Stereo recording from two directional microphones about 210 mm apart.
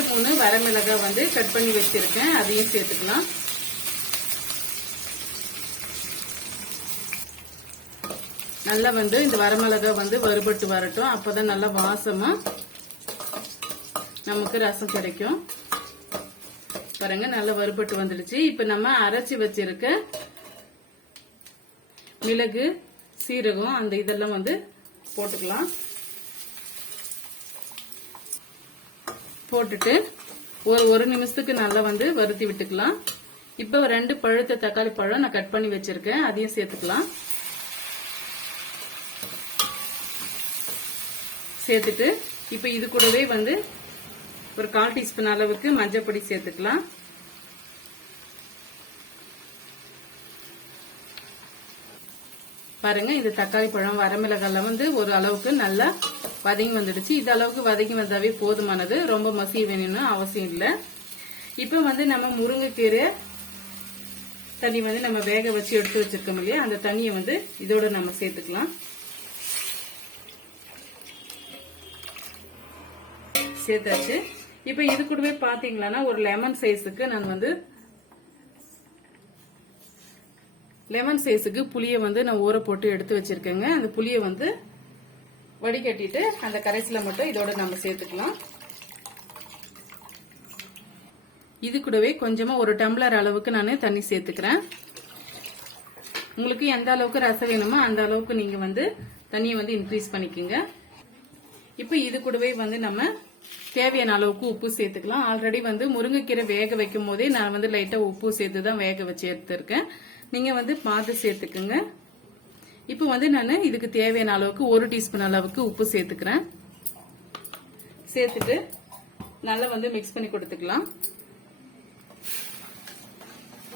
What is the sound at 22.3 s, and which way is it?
Speech, 50° left (ahead or behind).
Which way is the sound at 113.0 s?
50° left (ahead or behind).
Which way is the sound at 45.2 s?
55° left (ahead or behind).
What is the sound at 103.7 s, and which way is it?
Speech, 55° left (ahead or behind).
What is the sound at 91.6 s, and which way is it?
Speech, 55° left (ahead or behind).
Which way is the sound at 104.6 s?
40° left (ahead or behind).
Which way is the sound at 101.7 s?
40° left (ahead or behind).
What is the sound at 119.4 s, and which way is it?
A woman's voice, 30° left (ahead or behind).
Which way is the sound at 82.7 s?
50° left (ahead or behind).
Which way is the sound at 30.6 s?
55° left (ahead or behind).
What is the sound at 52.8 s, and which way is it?
Speech, 55° left (ahead or behind).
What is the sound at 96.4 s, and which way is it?
Speech, 50° left (ahead or behind).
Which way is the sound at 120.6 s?
45° left (ahead or behind).